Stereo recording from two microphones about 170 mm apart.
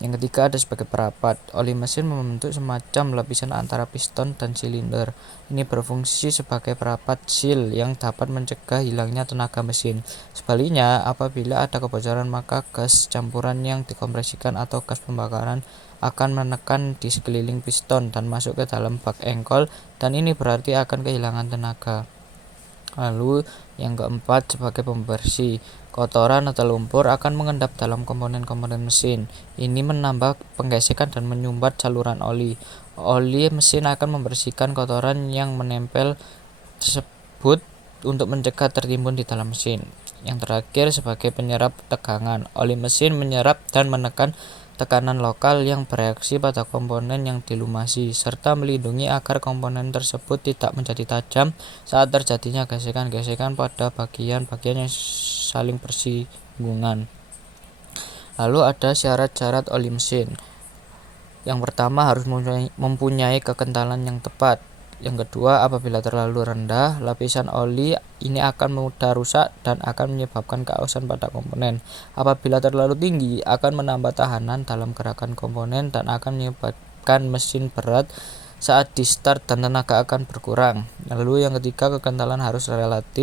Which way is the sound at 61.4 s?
25° right (ahead or behind).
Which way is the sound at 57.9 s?
30° right (ahead or behind).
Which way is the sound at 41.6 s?
30° right (ahead or behind).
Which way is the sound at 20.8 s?
25° right (ahead or behind).